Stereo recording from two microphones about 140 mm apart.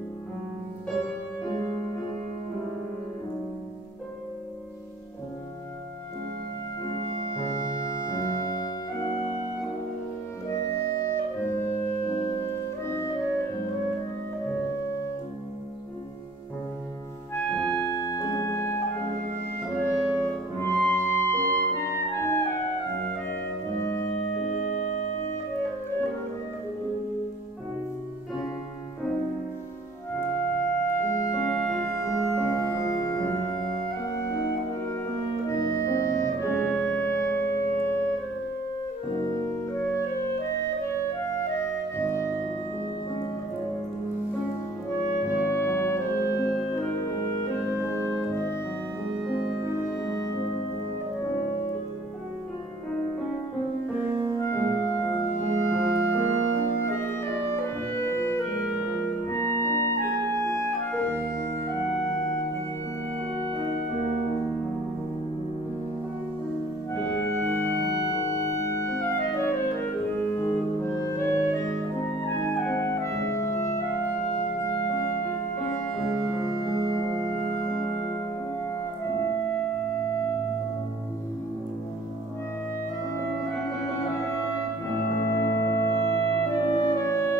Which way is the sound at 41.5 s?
20° left (ahead or behind).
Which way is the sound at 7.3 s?
25° left (ahead or behind).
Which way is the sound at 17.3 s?
10° left (ahead or behind).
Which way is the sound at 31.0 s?
25° left (ahead or behind).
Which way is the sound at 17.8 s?
25° left (ahead or behind).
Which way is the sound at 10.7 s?
20° left (ahead or behind).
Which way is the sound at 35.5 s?
25° left (ahead or behind).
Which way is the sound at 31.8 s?
20° left (ahead or behind).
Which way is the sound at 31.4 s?
5° left (ahead or behind).